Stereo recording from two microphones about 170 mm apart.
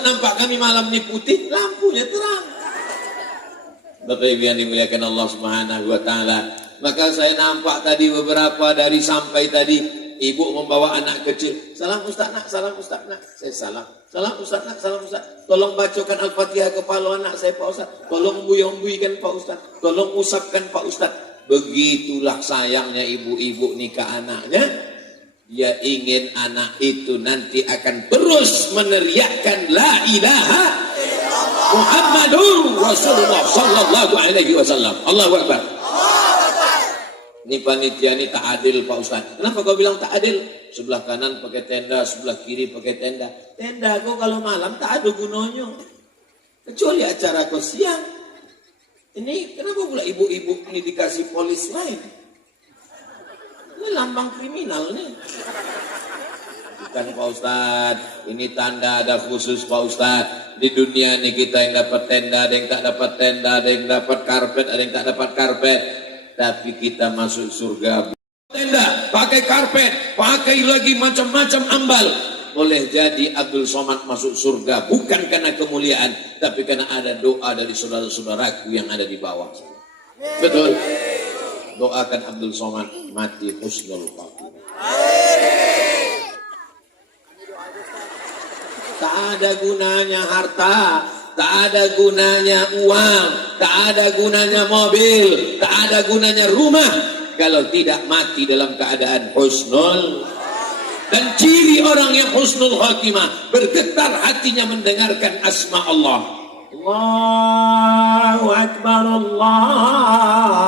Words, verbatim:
nampak kami malam ini putih, lampunya terang. Bapak Ibu yang dimuliakan Allah Subhanahu wa taala. Maka saya nampak tadi beberapa dari sampai tadi ibu membawa anak kecil. Salam Ustaz nak, salam Ustaz nak. Saya salam. Salam Ustaz nak, salam Ustaz. Tolong bacakan Al-Fatihah kepala anak saya Pak Ustaz. Tolong buyung-buyukan Pak Ustaz. Tolong usapkan Pak Ustaz. Begitulah sayangnya ibu-ibu nikah anaknya. Dia ingin anak itu nanti akan terus meneriakkan la ilaha Muhammadur Rasulullah sallallahu alaihi wasallam. Allahu Akbar. Ini panitia ini tak adil Pak Ustaz. Kenapa kau bilang tak adil? Sebelah kanan pakai tenda, sebelah kiri pakai tenda. Tenda kau kalau malam tak ada gunanya. Kecuali acara kau siang. Ini kenapa pula ibu-ibu ini dikasih polis lain? Ini lambang kriminal nih. Bukan Pak Ustaz. Ini tanda ada khusus Pak Ustaz. Di dunia ini kita yang dapat tenda, ada yang tak dapat tenda, ada yang dapat karpet, ada yang tak dapat karpet. Tapi kita masuk surga tenda, pakai karpet, pakai lagi macam-macam ambal. Boleh jadi Abdul Somad masuk surga bukan karena kemuliaan, tapi karena ada doa dari saudara-saudaraku yang ada di bawah. Betul. Doakan Abdul Somad mati husnul khatimah. Tak ada gunanya harta, tak ada gunanya uang, tak ada gunanya mobil, tak ada gunanya rumah kalau tidak mati dalam keadaan husnul. Dan ciri orang yang husnul khatimah, bergetar hatinya mendengarkan asma Allah. Allahu Akbar Allah.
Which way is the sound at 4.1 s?
35° left (ahead or behind).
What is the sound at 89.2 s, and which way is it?
A man's voice, 35° left (ahead or behind).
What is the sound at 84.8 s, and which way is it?
Crowd, 20° left (ahead or behind).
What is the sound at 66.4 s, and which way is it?
A man's voice, 35° left (ahead or behind).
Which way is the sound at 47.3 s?
35° left (ahead or behind).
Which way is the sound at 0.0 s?
35° left (ahead or behind).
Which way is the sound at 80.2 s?
20° right (ahead or behind).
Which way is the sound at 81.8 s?
30° left (ahead or behind).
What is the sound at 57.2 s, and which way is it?
A man's voice, 35° left (ahead or behind).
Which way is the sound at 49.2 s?
35° left (ahead or behind).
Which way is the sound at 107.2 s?
30° left (ahead or behind).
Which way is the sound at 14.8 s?
30° left (ahead or behind).